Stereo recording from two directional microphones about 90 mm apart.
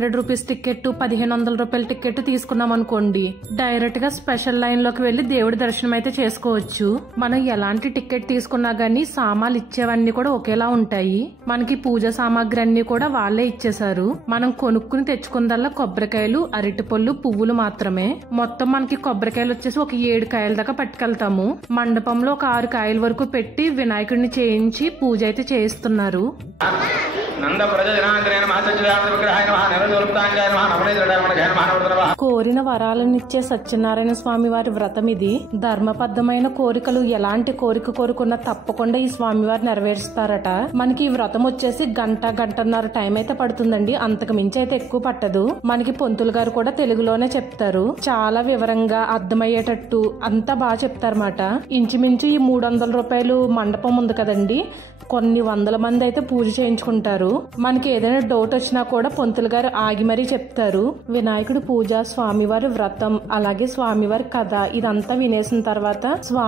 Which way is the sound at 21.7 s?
15° right (ahead or behind).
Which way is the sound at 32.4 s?
35° right (ahead or behind).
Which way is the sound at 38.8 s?
30° right (ahead or behind).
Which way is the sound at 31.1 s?
5° right (ahead or behind).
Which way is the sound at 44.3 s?
35° right (ahead or behind).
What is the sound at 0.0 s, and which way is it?
A woman's voice, 35° right (ahead or behind).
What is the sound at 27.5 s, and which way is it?
A man's voice, 10° right (ahead or behind).